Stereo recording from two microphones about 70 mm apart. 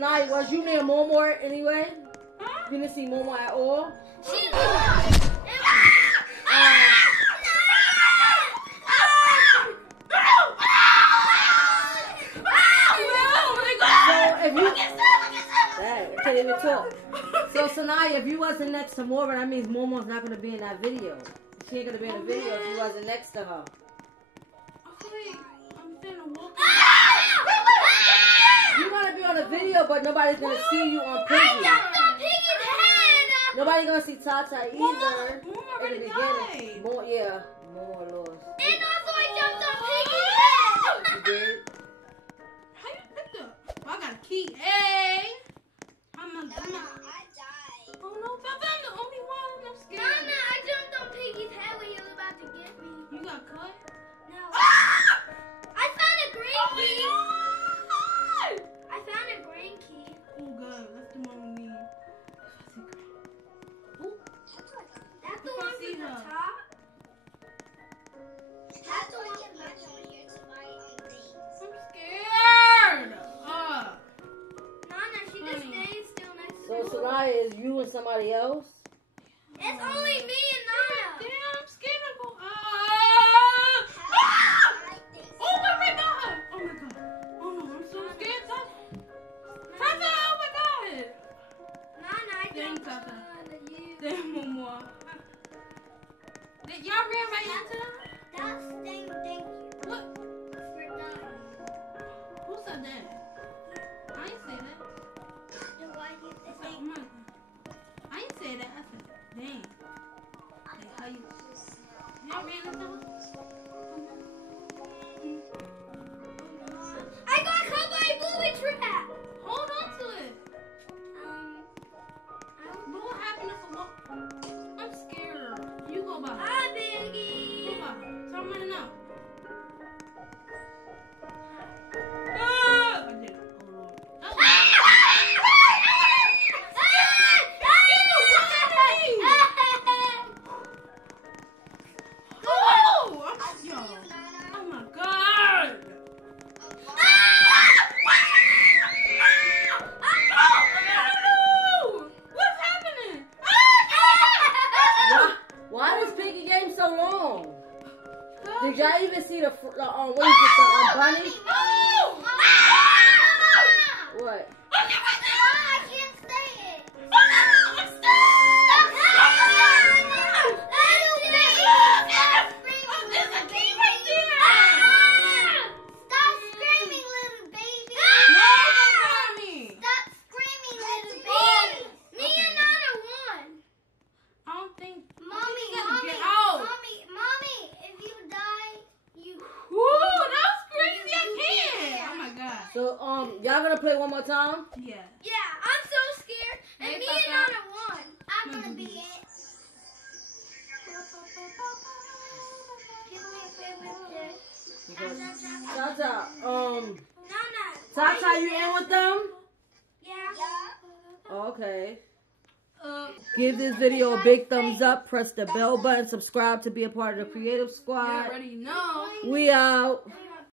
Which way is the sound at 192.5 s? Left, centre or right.
Right.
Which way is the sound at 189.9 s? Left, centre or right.
Left.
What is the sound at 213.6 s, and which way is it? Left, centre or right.
A woman's voice, right.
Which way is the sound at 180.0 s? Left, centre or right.
Left.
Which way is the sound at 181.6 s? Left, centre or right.
Right.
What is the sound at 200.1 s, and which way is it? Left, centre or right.
Music, right.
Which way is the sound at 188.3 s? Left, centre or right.
Right.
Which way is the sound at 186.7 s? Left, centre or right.
Right.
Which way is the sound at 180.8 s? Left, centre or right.
Right.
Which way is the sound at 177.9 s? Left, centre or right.
Right.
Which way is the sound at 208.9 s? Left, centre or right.
Right.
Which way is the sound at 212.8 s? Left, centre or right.
Centre.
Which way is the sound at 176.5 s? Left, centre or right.
Right.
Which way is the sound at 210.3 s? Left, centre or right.
Right.